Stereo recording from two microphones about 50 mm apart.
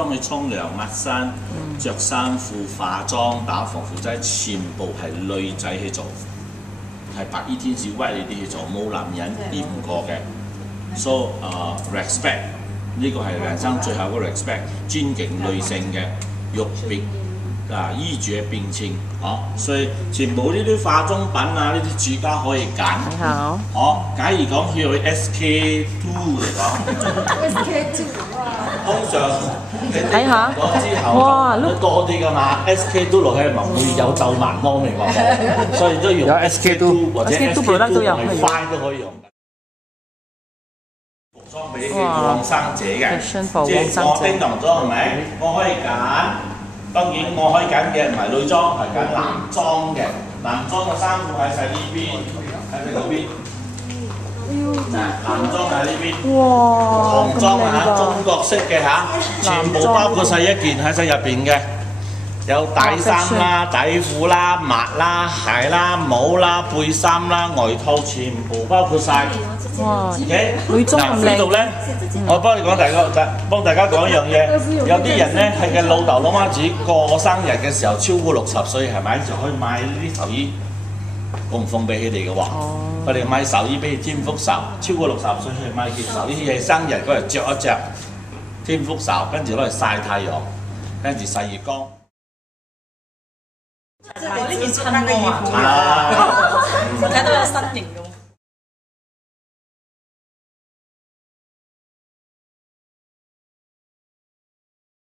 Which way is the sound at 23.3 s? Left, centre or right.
Centre.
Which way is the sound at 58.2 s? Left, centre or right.
Centre.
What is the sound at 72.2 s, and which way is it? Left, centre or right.
Speech, centre.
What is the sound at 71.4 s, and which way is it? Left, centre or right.
A man's voice, right.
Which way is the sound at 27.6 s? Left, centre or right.
Right.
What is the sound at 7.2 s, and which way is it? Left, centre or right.
Speech, centre.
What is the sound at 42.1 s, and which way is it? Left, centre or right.
A man's voice, centre.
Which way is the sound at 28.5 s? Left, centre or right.
Right.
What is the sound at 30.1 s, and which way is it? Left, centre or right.
A woman's voice, right.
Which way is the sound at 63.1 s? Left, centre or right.
Centre.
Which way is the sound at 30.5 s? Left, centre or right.
Centre.